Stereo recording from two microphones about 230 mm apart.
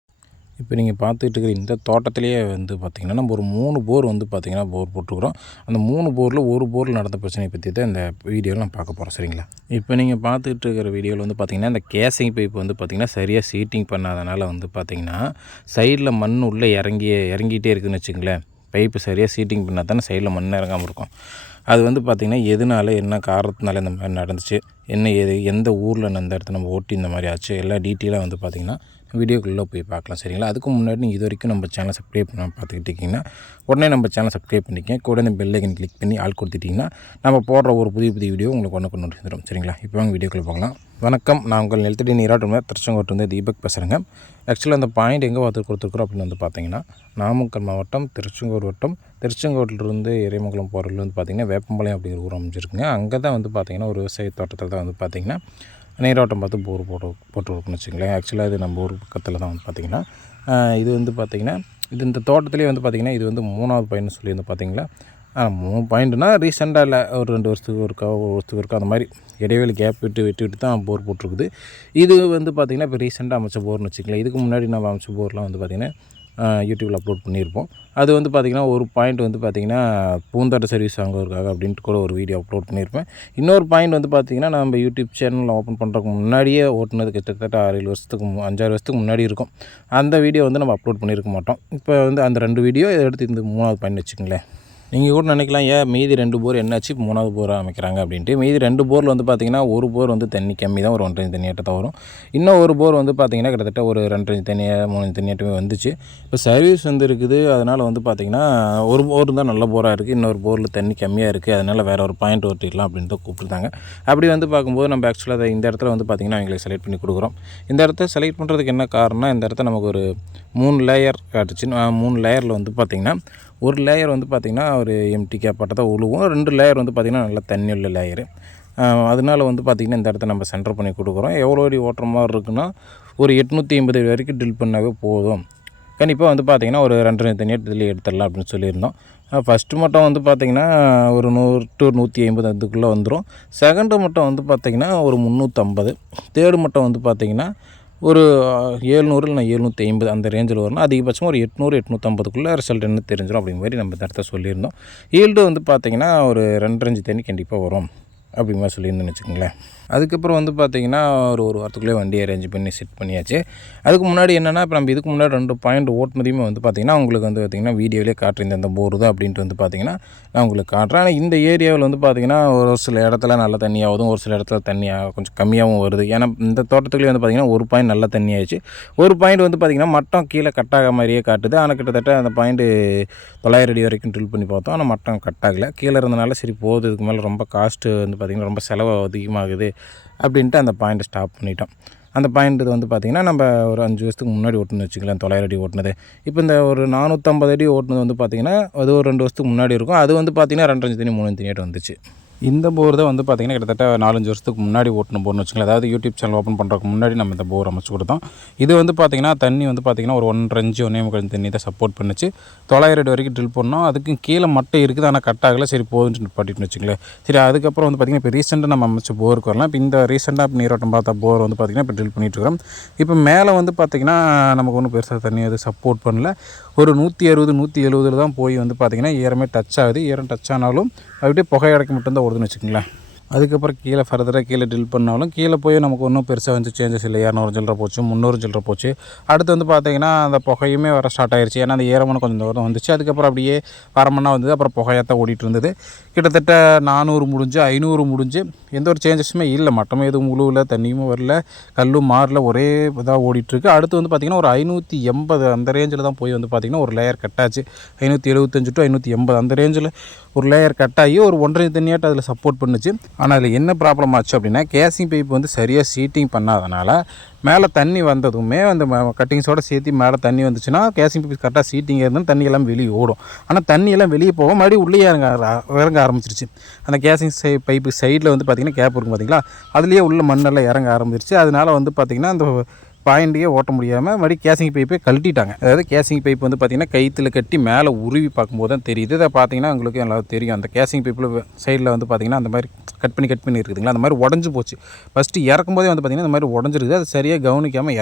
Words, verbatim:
இப்போ நீங்கள் பார்த்துக்கிட்டு இருக்கிற இந்த தோட்டத்திலேயே வந்து பார்த்திங்கன்னா நம்ம ஒரு மூணு போர் வந்து பார்த்திங்கன்னா போர் போட்டுருக்குறோம். அந்த மூணு போரில் ஒரு போரில் நடந்த பிரச்சனையை பற்றி தான் இந்த வீடியோவில் நான் பார்க்க போகிறோம். சரிங்களா? இப்போ நீங்கள் பார்த்துக்கிட்டு இருக்கிற வீடியோவில் வந்து பார்த்திங்கன்னா இந்த கேசிங் பைப் வந்து பார்த்திங்கன்னா சரியாக சீட்டிங் பண்ணாதனால வந்து பார்த்திங்கன்னா சைடில் மண் உள்ளே இறங்கி இறங்கிட்டே இருக்குதுன்னு வச்சுங்களேன். பைப்பு சரியாக சீட்டிங் பண்ணால் தானே சைடில் மண் இறங்காமல் இருக்கும். அது வந்து பார்த்திங்கன்னா எதனால என்ன காரணத்தினால இந்த மாதிரி நடந்துச்சு, என்ன எது எந்த ஊரில் அந்த இடத்த நம்ம ஓட்டி இந்த மாதிரி ஆச்சு, எல்லா டீட்டெயிலாக வந்து பார்த்திங்கன்னா வீடியோக்குள்ளே போய் பார்க்கலாம். சரிங்களா? அதுக்கு முன்னாடி நீங்கள் இது வரைக்கும் நம்ம சேனலை சப்ஸ்கிரைப் பண்ண பார்த்துக்கிட்டு இருக்கீங்கன்னா உடனே நம்ம சேனலை சப்ஸ்கிரைப் பண்ணிக்கங்க. கூட இந்த பெல் ஐக்கன் கிளிக் பண்ணி ஆள் கொடுத்துட்டிங்கன்னா நம்ம போடுற ஒரு புதிய புதிய வீடியோ உங்களுக்கு ஒன்று கொண்டு வந்துடும். சரிங்களா? இப்போ வாங்க வீடியோக்குள்ளே போகலாம். வணக்கம், நான் உங்கள் நிலத்தடி நீராட்டு திருச்செங்கோட்டு வந்து தீபக் பேசுகிறேங்க. ஆக்சுவலாக அந்த பாயிண்ட் எங்கே பார்த்து கொடுத்துருக்குறோம் அப்படின்னு வந்து பார்த்திங்கன்னா நாமக்கல் மாவட்டம் திருச்செங்கோடு வட்டம் திருச்செங்கோட்டிலிருந்து இறைமங்கலம் போகிறதுல வந்து பார்த்திங்கன்னா வேப்பம்பாளையம் அப்படிங்கிற ஊர் அமைஞ்சிருக்குங்க. அங்கே தான் வந்து பார்த்திங்கன்னா ஒரு விவசாய தோட்டத்தில் தான் வந்து பார்த்திங்கன்னா நீரோட்டம் பார்த்து போர் போட்டு போட்டுருக்குன்னு வச்சுங்களேன். ஆக்சுவலாக இது நம்ம ஊர் பக்கத்தில் தான் வந்து பார்த்திங்கன்னா இது வந்து பார்த்திங்கன்னா இது இந்த தோட்டத்திலே வந்து பார்த்திங்கன்னா இது வந்து மூணாவது பாயிண்ட்னு சொல்லி வந்து பார்த்திங்களா மூணு பாயிண்ட்னா ரீசெண்டாக இல்லை, ஒரு ரெண்டு வருஷத்துக்கு ஒருக்கா ஒரு வருஷத்துக்கு இருக்கா அந்த மாதிரி இடைவெளி கேப் விட்டு விட்டு விட்டு தான் போர் போட்டிருக்குது. இது வந்து பார்த்திங்கன்னா இப்போ ரீசெண்டாக அமைச்ச போர்னு வச்சுக்கலாம். இதுக்கு முன்னாடி நம்ம அமைச்ச போர்லாம் வந்து பார்த்திங்கன்னா யூடியூப்பில் அப்லோட் பண்ணியிருப்போம். அது வந்து பார்த்திங்கன்னா ஒரு பாயிண்ட் வந்து பார்த்திங்கன்னா பூந்தோட்ட சர்வீஸ் வாங்குவதற்காக அப்படின்ட்டு கூட ஒரு வீடியோ அப்லோட் பண்ணியிருப்பேன். இன்னொரு பாயிண்ட் வந்து பார்த்திங்கன்னா நம்ம யூடியூப் சேனலில் ஓப்பன் பண்ணுறதுக்கு முன்னாடியே ஓட்டுனது கிட்டத்தட்ட ஆறு ஏழு வருஷத்துக்கு அஞ்சாறு வருஷத்துக்கு முன்னாடி இருக்கும். அந்த வீடியோ வந்து நம்ம அப்லோட் பண்ணியிருக்க மாட்டோம். இப்போ வந்து அந்த ரெண்டு வீடியோ எடுத்து இந்த மூணாவது பாயிண்ட் வச்சுக்கங்களேன். நீங்கள் கூட நினைக்கலாம், ஏன் மீதி ரெண்டு போர் என்னாச்சு மூணாவது போர் அமைக்கிறாங்க அப்படின்ட்டு. மீதி ரெண்டு போரில் வந்து பார்த்திங்கன்னா ஒரு போர் வந்து தண்ணி கம்மி தான், ஒரு ஒன்றரை இன்ச்சு தண்ணியாட்ட தான் வரும். இன்னும் ஒரு போர் வந்து பார்த்திங்கன்னா கிட்டத்தட்ட ஒரு ரெண்டரை இன்ச்சு தண்ணியாக மூணு இன்ச்சு தண்ணியாட்டமே வந்துச்சு. இப்போ சர்வீஸ் வந்து இருக்குது. அதனால் வந்து பார்த்திங்கன்னா ஒரு போர் தான் நல்ல போராக இருக்குது, இன்னொரு போரில் தண்ணி கம்மியாக இருக்குது. அதனால் வேறு ஒரு பாயிண்ட் ஓட்டிக்கலாம் அப்படின்னு தான் கூப்பிட்டுருந்தாங்க. அப்படி வந்து பார்க்கும்போது நம்ம ஆக்சுவலாக இந்த இடத்துல வந்து பார்த்திங்கன்னா அவங்களுக்கு செலக்ட் பண்ணி கொடுக்குறோம். இந்த இடத்த செலக்ட் பண்ணுறதுக்கு என்ன காரணம்னா, இந்த இடத்த நமக்கு ஒரு மூணு லேயர் காட்டுச்சு. மூணு லேயரில் வந்து பார்த்திங்கன்னா ஒரு லேயர் வந்து பார்த்திங்கன்னா ஒரு எம்டி கேப்பாட்ட தான் உழுவும். ரெண்டு லேயர் வந்து பார்த்திங்கன்னா நல்லா தண்ணி உள்ள லேயரு. அதனால் வந்து பார்த்திங்கன்னா இந்த இடத்த நம்ம சென்டர் பண்ணி கொடுக்குறோம். எவ்வளோ அடி ஓட்டுற மாதிரி இருக்குன்னா ஒரு எட்நூற்றி ஐம்பது வரைக்கும் ட்ரில் பண்ணாவே போதும். கண்டிப்பாக வந்து பார்த்திங்கன்னா ஒரு ரெண்டரை தண்ணியாக ட்ரில் எடுத்துடலாம் அப்படின்னு சொல்லியிருந்தோம். ஃபஸ்ட்டு மட்டும் வந்து பார்த்திங்கன்னா ஒரு நூறு டு நூற்றி ஐம்பது அதுக்குள்ளே வந்துடும். செகண்டு மட்டும் வந்து பார்த்திங்கன்னா ஒரு முந்நூற்றம்பது. தேர்டு மட்டும் வந்து பார்த்திங்கன்னா ஒரு ஏழ்நூறு இல்லை எழுநூற்றி ஐம்பது அந்த ரேஞ்சில் வரணும். அதிகபட்சம் ஒரு எட்நூறு எட்நூற்றம்பதுக்குள்ளே ரிசல்ட் என்ன தெரிஞ்சிடும் அப்படிங்கிற மாதிரி நம்ம இடத்த சொல்லியிருந்தோம். ஈல்டு வந்து பார்த்திங்கன்னா ஒரு ரெண்டு அஞ்சு தண்ணி கண்டிப்பாக வரும் அப்படிங்கிற மாதிரி சொல்லியிருந்தோன்னு வச்சுக்கோங்களேன். அதுக்கப்புறம் வந்து பார்த்திங்கன்னா ஒரு ஒரு வாரத்துக்குள்ளே வண்டியை அரேஞ்ச் பண்ணி செட் பண்ணியாச்சு. அதுக்கு முன்னாடி என்னென்னா, இப்போ நம்ம இதுக்கு முன்னாடி ரெண்டு பாயிண்ட் ஓட்டுனதையுமே வந்து பார்த்திங்கன்னா உங்களுக்கு வந்து பார்த்திங்கன்னா வீடியோவிலே காட்டுறேன் இந்த போர் தான் அப்படின்ட்டு வந்து பார்த்திங்கன்னா நான் உங்களுக்கு காட்டுறேன். ஆனால் இந்த ஏரியாவில் வந்து பார்த்திங்கன்னா ஒரு சில இடத்துல நல்ல தண்ணியாகுதும், ஒரு சில இடத்துல தண்ணியாக கொஞ்சம் கம்மியாகவும் வருது. ஏன்னா இந்த தோட்டத்துக்குள்ளே வந்து பார்த்திங்கன்னா ஒரு பாயிண்ட் நல்ல தண்ணி ஆயிடுச்சு, ஒரு பாயிண்ட் வந்து பார்த்திங்கன்னா மட்டம் கீழே கட்டாக மாதிரியே காட்டுது. ஆனால் கிட்டத்தட்ட அந்த பாயிண்ட்டு தொள்ளாயிரம் அடி வரைக்கும் ட்ரில் பண்ணி பார்த்தோம், ஆனால் மட்டம் கட்டாகலை. கீழே இருந்தனால சரி போகுது, இதுக்கு மேலே ரொம்ப காஸ்ட்டு வந்து பார்த்திங்கன்னா ரொம்ப செலவு அதிகமாகுது அப்படின்ட்டு அந்த பாயிண்ட்டை ஸ்டாப் பண்ணிட்டோம். அந்த பாயிண்ட் இது வந்து பார்த்திங்கன்னா நம்ம ஒரு அஞ்சு வருஷத்துக்கு முன்னாடி ஓட்டுன்னு வச்சுக்கலாம், தொள்ளாயிரம் அடி ஓட்டுனது. இப்போ இந்த ஒரு நானூற்றம்பது அடி ஓட்டுனது வந்து பார்த்திங்கன்னா அது ஒரு ரெண்டு வருஷத்துக்கு முன்னாடி இருக்கும். அது வந்து பார்த்திங்கன்னா ரெண்டு அஞ்சு தண்ணி மூணு தண்ணியாட்டு வந்துச்சு. இந்த போர் தான் வந்து பார்த்திங்கன்னா கிட்டத்தட்ட நாலஞ்சு வருஷத்துக்கு முன்னாடி ஓட்டுன போர்னு வச்சுக்கலாம். அதாவது யூடியூப் சேனல் ஓப்பன் பண்ணுறதுக்கு முன்னாடி நம்ம இந்த போர் அமைச்சு கொடுத்தோம். இது வந்து பார்த்திங்கன்னா தண்ணி வந்து பார்த்திங்கன்னா ஒரு ஒன்றரை அஞ்சு ஒன்றே முக்கால் தண்ணி தான் சப்போர்ட் பண்ணிச்சு. தொள்ளாயிரம் அடி வரைக்கும் ட்ரில் பண்ணோம். அதுக்கு கீழே மட்டும் இருக்குது, ஆனால் கட் ஆகலை. சரி போதுன்னு பாட்டிட்டு வச்சுங்களேன். சரி அதுக்கப்புறம் வந்து பார்த்திங்கன்னா இப்போ ரீசெண்டாக நம்ம அமைச்ச போருக்கு வரலாம். இப்போ இந்த ரீசெண்டாக இப்போ நீரோட்டம் பார்த்தா போர் வந்து பார்த்திங்கன்னா இப்போ ட்ரில் பண்ணிகிட்ருக்கிறோம். இப்போ மேலே வந்து பார்த்திங்கன்னா நமக்கு ஒன்றும் பெருசாக தண்ணி அது சப்போர்ட் பண்ணல. ஒரு நூற்றி அறுபது நூற்றி எழுபதில் தான் போய் வந்து பார்த்திங்கன்னா ஈரமே டச் ஆகுது. ஈரம் டச் ஆனாலும் அப்படியே புகை அடைக்க மட்டும்தான் ஓடுதுன்னு வச்சுக்கோங்களேன். அதுக்கப்புறம் கீழே ஃபர்தராக கீழே ட்ரில் பண்ணாலும் கீழே போய் நமக்கு ஒன்றும் பெருசாக வந்து சேஞ்சஸ் இல்லை. இரநூறு சில்லரை போச்சு, முந்நூறு சில்லரை போச்சு. அடுத்து வந்து பார்த்திங்கன்னா அந்த புகையுமே வர ஸ்டார்ட் ஆகிடுச்சு. ஏன்னா அந்த ஈரமான கொஞ்சம் தூரம் வந்துச்சு. அதுக்கப்புறம் அப்படியே வரமண்ணா வந்தது. அப்புறம் புகையாத்தான் ஓடிட்டு இருந்தது. கிட்டத்தட்ட நானூறு முடிஞ்சு ஐநூறு முடிஞ்சு எந்த ஒரு சேஞ்சஸுமே இல்லை. மட்டமே எதுவும் முழுவில், தண்ணியும் வரல, கல்லும் மாறல, ஒரே இதாக ஓடிட்டுருக்கு. அடுத்து வந்து பார்த்திங்கன்னா ஒரு ஐநூற்றி எண்பது அந்த ரேஞ்சில் தான் போய் வந்து பார்த்திங்கன்னா ஒரு லேயர் கட்டாச்சு. ஐநூற்றி எழுபத்தஞ்சு டு ஐநூற்றி எண்பது அந்த ரேஞ்சில் ஒரு லேயர் கட்டாகி ஒரு ஒன்றரை தண்ணியாட்டு அதில் சப்போர்ட் பண்ணுச்சு. ஆனால் அதில் என்ன ப்ராப்ளம் ஆச்சு அப்படின்னா, கேசிங் பைப் வந்து சரியாக சீட்டிங் பண்ணாதனால மேலே தண்ணி வந்ததுமே அந்த கட்டிங்ஸோடு சேர்த்து மேலே தண்ணி வந்துச்சுன்னா கேசிங் பைப் கரெக்டாக சீட்டிங் இருந்தால் தண்ணி எல்லாம் வெளியே ஓடும். ஆனால் தண்ணியெல்லாம் வெளியே போக மறுபடியும் உள்ளே இறங்க இறங்க ஆரம்பிச்சிருச்சு. அந்த கேசிங் சை பைப்பு சைடில் வந்து பார்த்திங்கன்னா கேப் இருக்கும் பார்த்திங்களா, அதுலேயே உள்ள மண்ணெல்லாம் இறங்க ஆரம்பிச்சிருச்சு. அதனால் வந்து பார்த்திங்கன்னா அந்த பாயிண்ட்டையே ஓட்ட முடியாமல் மறுபடியும் கேசிங் பைப்பே கழட்டிட்டாங்க. அதாவது கேசிங் பைப் வந்து பார்த்திங்கன்னா கைத்தில் கட்டி மேலே உருவி பார்க்கும்போது தான் தெரியுது. இதை பார்த்திங்கன்னா உங்களுக்கு நல்லா தெரியும். அந்த கேசிங் பைப்பில் சைடில் வந்து பார்த்திங்கன்னா அந்த மாதிரி கட் பண்ணி கட் பண்ணி இருக்குதுங்களா, அந்த மாதிரி உடஞ்சி போச்சு. ஃபஸ்ட்டு இறக்கும் போதே வந்து பார்த்திங்கன்னா இந்த மாதிரி உடஞ்சிருக்குது. அது சரியாக கவனிக்காமல்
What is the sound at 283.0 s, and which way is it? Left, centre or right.
Speech, left.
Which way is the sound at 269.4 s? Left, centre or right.
Centre.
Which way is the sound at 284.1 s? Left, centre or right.
Centre.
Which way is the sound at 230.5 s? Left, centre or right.
Centre.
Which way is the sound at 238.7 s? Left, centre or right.
Centre.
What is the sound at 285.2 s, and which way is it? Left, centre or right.
Speech, centre.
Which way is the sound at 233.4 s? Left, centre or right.
Left.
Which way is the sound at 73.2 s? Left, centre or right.
Right.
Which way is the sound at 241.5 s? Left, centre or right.
Centre.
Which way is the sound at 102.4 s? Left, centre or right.
Centre.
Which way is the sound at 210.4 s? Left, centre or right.
Centre.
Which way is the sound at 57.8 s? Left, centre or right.
Centre.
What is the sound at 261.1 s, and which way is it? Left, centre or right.
Speech, centre.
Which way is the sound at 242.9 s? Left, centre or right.
Centre.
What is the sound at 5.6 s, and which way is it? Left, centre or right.
Speech, right.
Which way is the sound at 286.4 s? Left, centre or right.
Centre.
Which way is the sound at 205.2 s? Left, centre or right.
Right.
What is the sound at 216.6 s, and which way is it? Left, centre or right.
Speech, left.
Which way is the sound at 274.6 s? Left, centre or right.
Left.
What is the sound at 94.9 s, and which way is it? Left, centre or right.
Speech, centre.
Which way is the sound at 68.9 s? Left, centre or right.
Centre.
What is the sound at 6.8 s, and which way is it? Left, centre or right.
Speech, centre.